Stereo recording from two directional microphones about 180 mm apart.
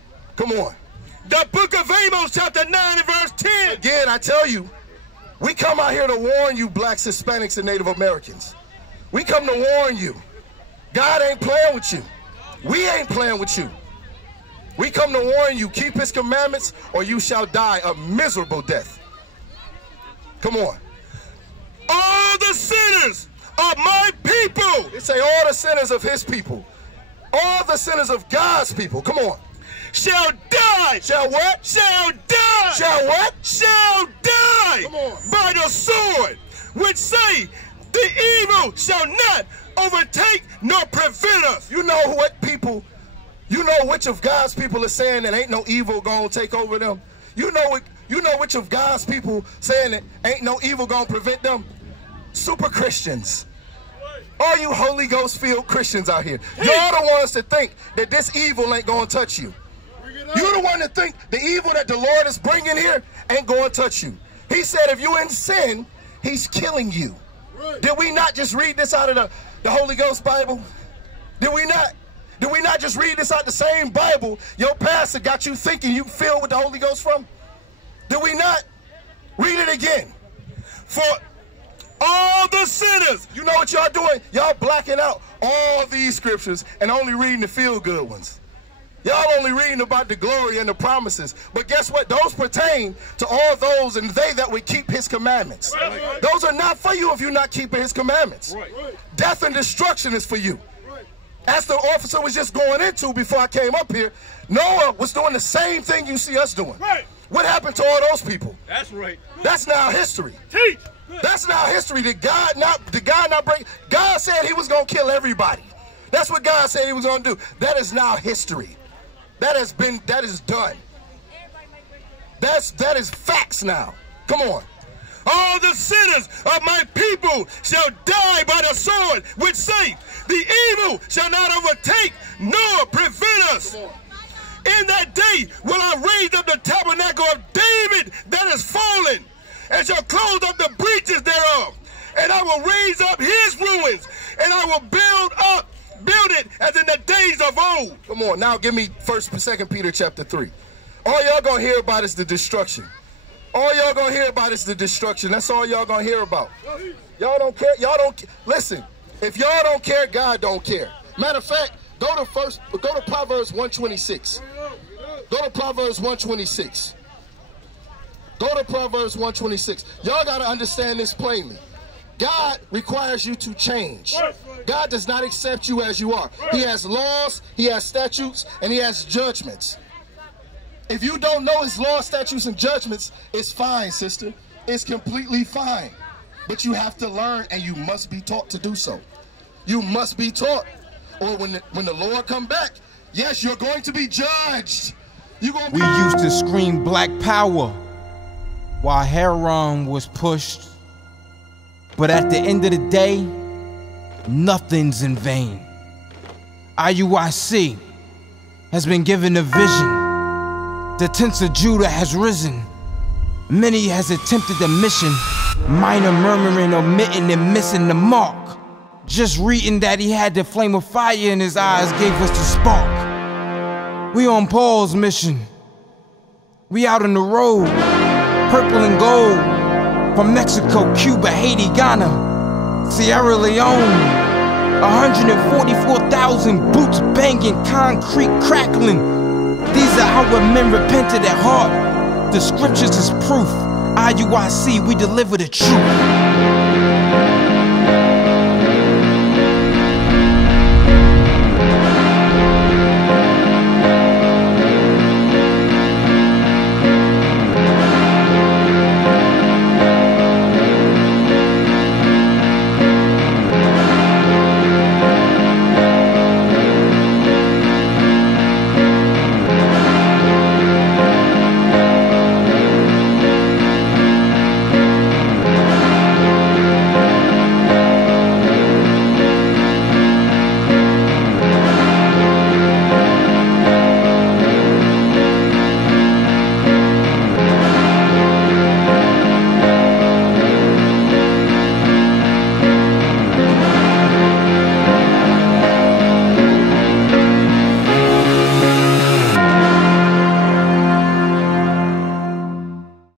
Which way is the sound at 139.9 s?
40° right (ahead or behind).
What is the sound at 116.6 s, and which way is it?
A man's voice, 40° right (ahead or behind).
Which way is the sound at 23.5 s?
40° right (ahead or behind).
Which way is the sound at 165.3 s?
35° right (ahead or behind).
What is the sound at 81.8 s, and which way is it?
A man's voice, 40° right (ahead or behind).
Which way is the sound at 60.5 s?
50° right (ahead or behind).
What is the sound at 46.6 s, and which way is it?
A man's voice, 40° right (ahead or behind).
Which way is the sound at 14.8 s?
40° right (ahead or behind).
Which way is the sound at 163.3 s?
35° right (ahead or behind).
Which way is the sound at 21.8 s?
40° right (ahead or behind).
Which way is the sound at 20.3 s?
40° right (ahead or behind).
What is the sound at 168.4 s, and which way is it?
Speech, 35° right (ahead or behind).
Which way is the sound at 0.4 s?
40° right (ahead or behind).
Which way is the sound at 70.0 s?
45° right (ahead or behind).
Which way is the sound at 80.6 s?
45° right (ahead or behind).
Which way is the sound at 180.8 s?
40° right (ahead or behind).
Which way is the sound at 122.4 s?
40° right (ahead or behind).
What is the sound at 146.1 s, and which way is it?
A man's voice, 40° right (ahead or behind).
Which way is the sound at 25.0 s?
40° right (ahead or behind).